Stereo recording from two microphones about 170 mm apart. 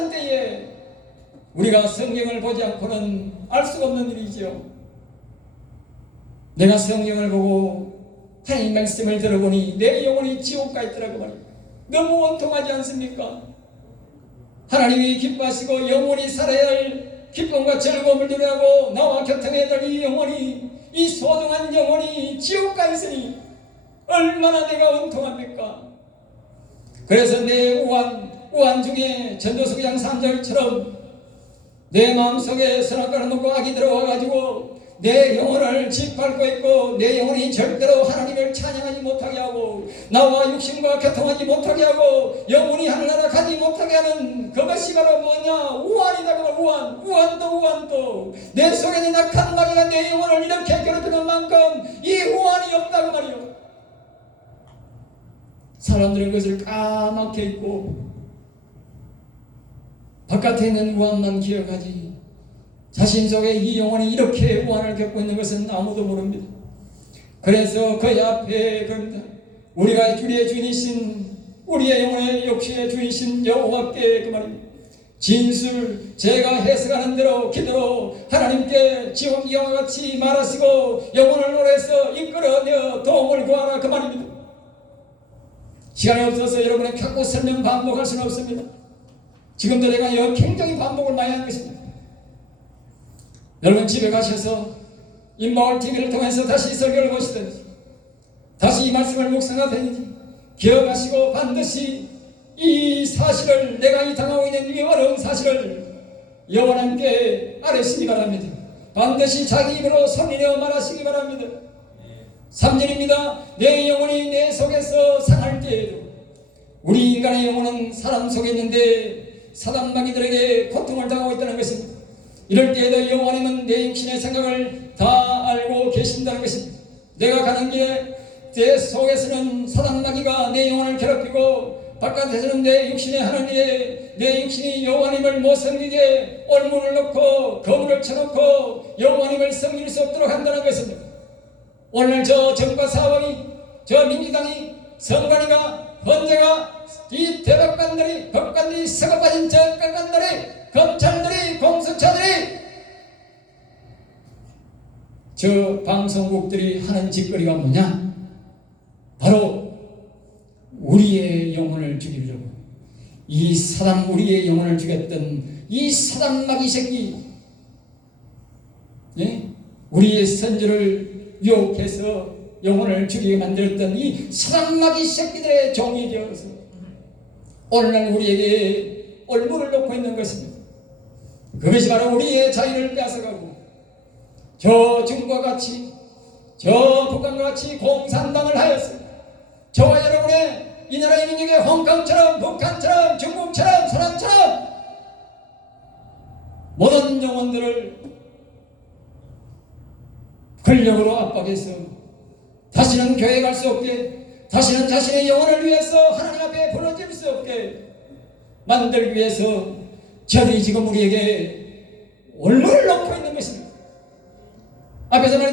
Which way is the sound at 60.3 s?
55° right (ahead or behind).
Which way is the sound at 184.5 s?
55° right (ahead or behind).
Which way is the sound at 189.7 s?
55° right (ahead or behind).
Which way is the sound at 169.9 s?
55° right (ahead or behind).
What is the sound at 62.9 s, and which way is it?
Speech, 55° right (ahead or behind).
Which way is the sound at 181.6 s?
55° right (ahead or behind).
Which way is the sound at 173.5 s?
55° right (ahead or behind).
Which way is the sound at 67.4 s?
55° right (ahead or behind).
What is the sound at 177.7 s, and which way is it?
Speech, 55° right (ahead or behind).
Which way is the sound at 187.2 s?
55° right (ahead or behind).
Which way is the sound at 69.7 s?
55° right (ahead or behind).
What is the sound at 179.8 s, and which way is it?
Speech, 55° right (ahead or behind).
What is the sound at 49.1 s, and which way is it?
Speech, 55° right (ahead or behind).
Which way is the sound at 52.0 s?
55° right (ahead or behind).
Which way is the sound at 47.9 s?
55° right (ahead or behind).